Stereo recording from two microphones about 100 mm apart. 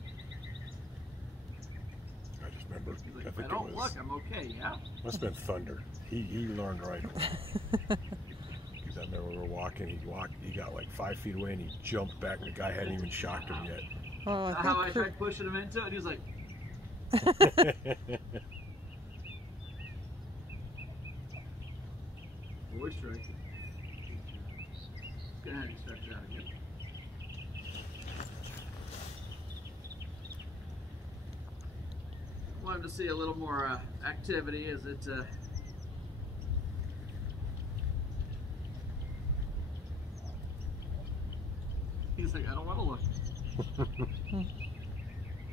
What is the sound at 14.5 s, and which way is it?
Speech, 25° right (ahead or behind).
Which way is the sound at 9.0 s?
30° right (ahead or behind).